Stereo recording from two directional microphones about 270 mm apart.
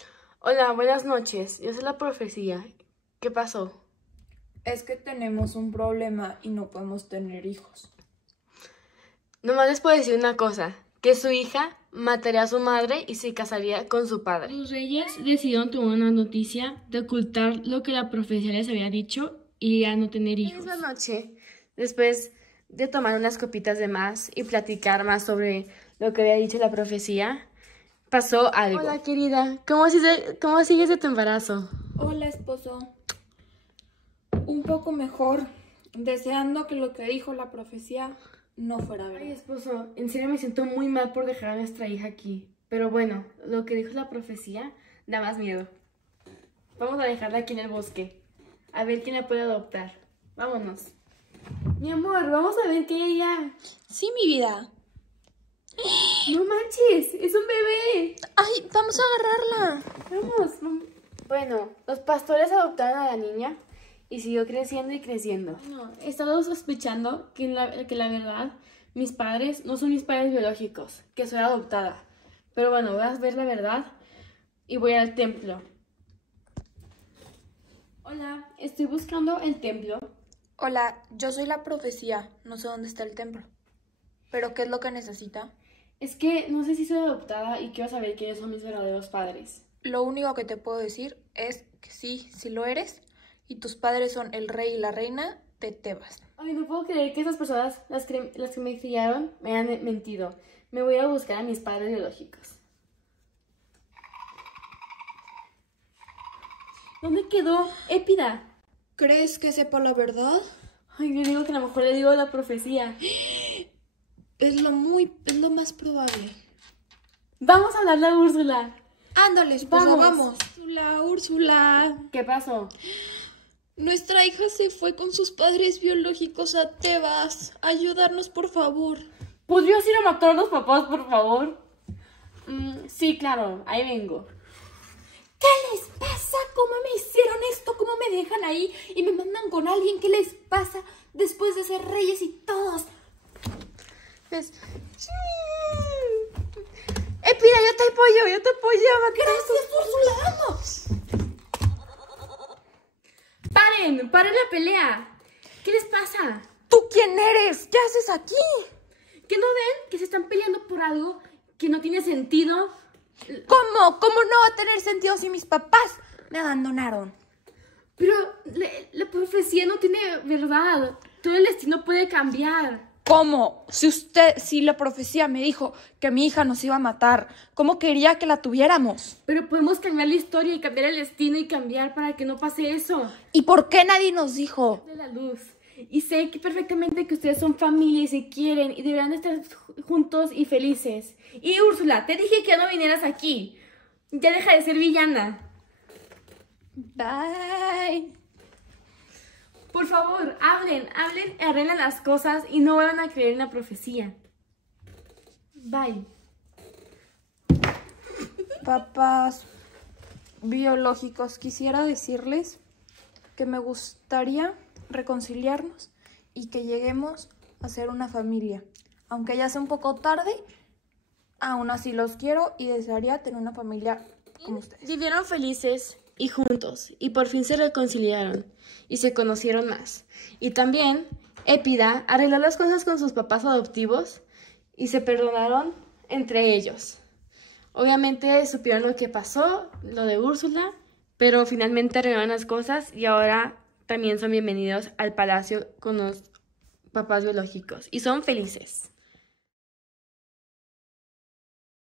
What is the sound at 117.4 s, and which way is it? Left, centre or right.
A woman's voice, centre.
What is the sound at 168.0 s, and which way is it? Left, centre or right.
A woman's voice, right.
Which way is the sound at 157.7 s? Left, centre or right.
Centre.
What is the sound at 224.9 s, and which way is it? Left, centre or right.
A woman's voice, centre.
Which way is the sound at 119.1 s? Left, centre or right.
Right.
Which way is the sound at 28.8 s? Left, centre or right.
Centre.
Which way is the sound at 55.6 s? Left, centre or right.
Centre.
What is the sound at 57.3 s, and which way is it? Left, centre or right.
A woman's voice, centre.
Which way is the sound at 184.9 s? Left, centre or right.
Right.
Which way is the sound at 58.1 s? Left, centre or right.
Centre.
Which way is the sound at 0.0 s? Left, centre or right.
Centre.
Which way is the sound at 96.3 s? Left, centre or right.
Centre.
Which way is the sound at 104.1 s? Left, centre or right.
Centre.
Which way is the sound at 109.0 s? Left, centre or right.
Right.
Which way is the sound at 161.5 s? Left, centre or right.
Right.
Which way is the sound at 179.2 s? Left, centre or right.
Right.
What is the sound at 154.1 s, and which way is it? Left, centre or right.
A woman's voice, right.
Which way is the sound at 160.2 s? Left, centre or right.
Right.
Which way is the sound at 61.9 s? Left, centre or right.
Centre.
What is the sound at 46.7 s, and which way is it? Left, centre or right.
A woman's voice, right.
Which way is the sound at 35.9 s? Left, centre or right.
Left.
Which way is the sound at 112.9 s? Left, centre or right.
Right.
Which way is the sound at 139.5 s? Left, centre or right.
Left.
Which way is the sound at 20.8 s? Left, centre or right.
Centre.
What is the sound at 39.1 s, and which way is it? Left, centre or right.
Speech, right.